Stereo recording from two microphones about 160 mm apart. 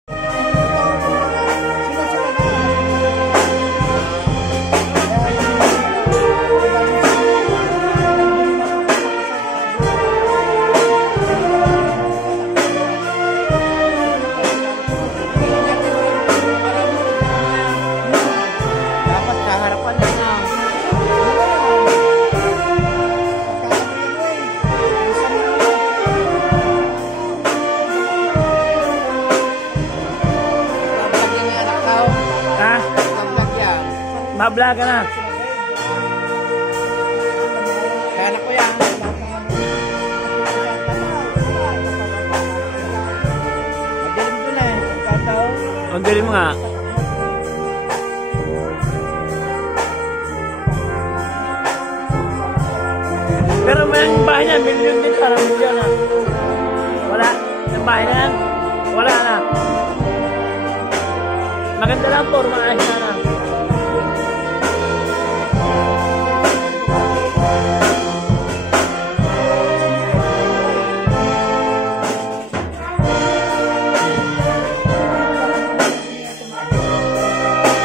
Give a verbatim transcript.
Mabla ka na. Kaya na ko yan. Madilim ko na eh. Ang dilim nga. Pero may ang bahay niya, milyon din parang milyon na. Wala. Ang bahay na yan. Wala na. Maganda lang po, maayos na na.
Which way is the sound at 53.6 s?
15° left (ahead or behind).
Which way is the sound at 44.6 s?
40° left (ahead or behind).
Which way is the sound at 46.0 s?
5° left (ahead or behind).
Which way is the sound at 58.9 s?
15° left (ahead or behind).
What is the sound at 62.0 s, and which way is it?
Music, 20° left (ahead or behind).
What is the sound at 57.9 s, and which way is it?
Speech, 15° left (ahead or behind).